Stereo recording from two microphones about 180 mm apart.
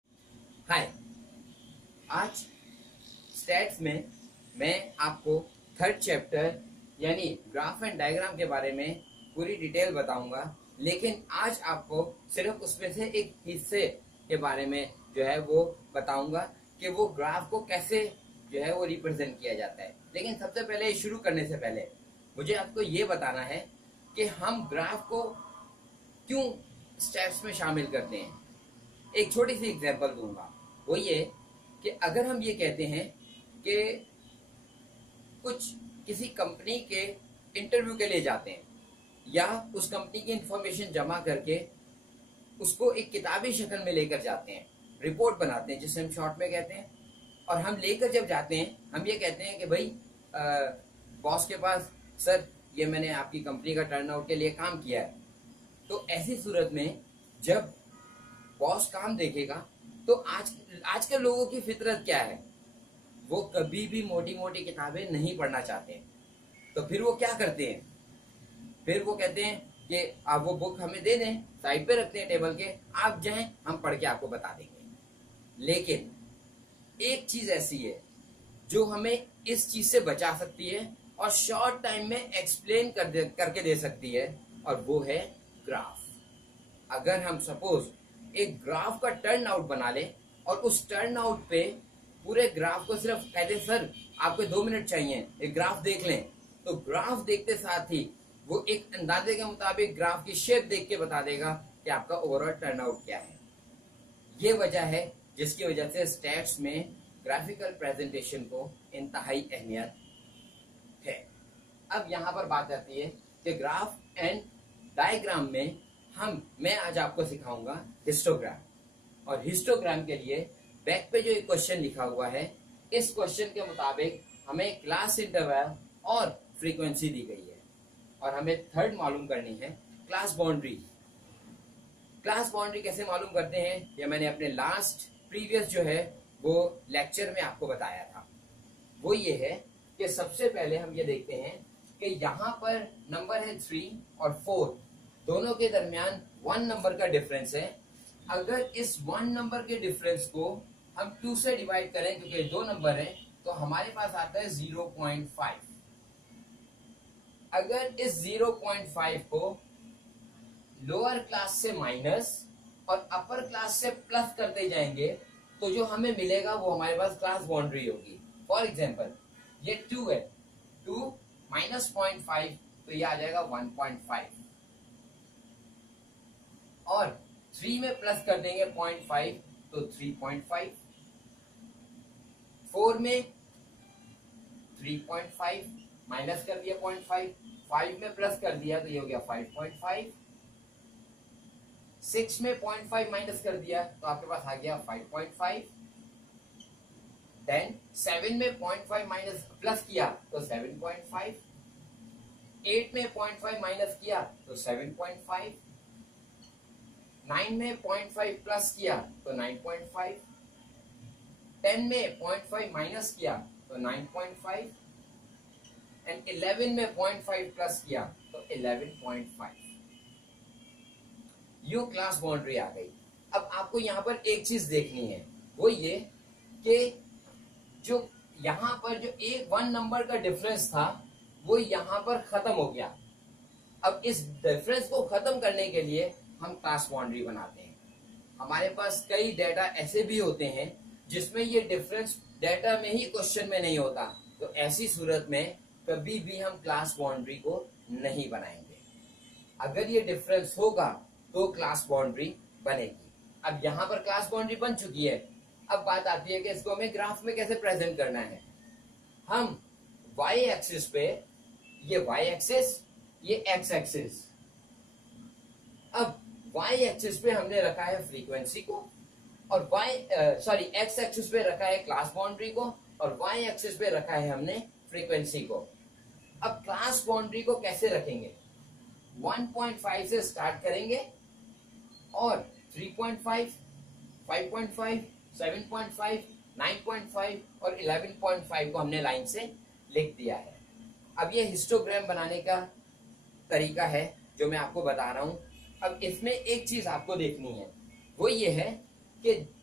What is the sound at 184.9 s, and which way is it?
Speech, 10° left (ahead or behind).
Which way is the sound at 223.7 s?
20° left (ahead or behind).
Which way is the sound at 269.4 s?
Centre (ahead or behind).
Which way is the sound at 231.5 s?
10° left (ahead or behind).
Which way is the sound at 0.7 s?
10° right (ahead or behind).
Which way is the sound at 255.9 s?
20° left (ahead or behind).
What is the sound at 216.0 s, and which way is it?
Speech, 15° left (ahead or behind).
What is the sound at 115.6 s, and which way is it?
Speech, 10° right (ahead or behind).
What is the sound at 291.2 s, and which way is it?
Speech, 20° left (ahead or behind).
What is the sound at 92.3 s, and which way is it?
A man's voice, 10° right (ahead or behind).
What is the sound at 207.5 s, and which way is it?
Speech, 15° left (ahead or behind).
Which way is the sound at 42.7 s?
10° right (ahead or behind).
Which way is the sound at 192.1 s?
15° left (ahead or behind).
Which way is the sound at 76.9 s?
10° right (ahead or behind).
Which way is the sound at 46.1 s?
10° right (ahead or behind).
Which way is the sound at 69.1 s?
10° right (ahead or behind).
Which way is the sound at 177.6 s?
20° left (ahead or behind).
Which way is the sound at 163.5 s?
20° left (ahead or behind).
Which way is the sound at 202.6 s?
20° left (ahead or behind).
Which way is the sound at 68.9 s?
10° right (ahead or behind).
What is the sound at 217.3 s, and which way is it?
Speech, 10° left (ahead or behind).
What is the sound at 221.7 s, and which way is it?
Speech, 20° left (ahead or behind).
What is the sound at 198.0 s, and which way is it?
Speech, 15° left (ahead or behind).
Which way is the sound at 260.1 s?
10° left (ahead or behind).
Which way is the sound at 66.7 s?
10° right (ahead or behind).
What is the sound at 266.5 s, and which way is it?
Speech, 10° left (ahead or behind).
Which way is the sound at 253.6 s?
15° left (ahead or behind).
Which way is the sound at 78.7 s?
10° right (ahead or behind).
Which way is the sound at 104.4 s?
10° right (ahead or behind).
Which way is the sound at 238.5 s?
20° left (ahead or behind).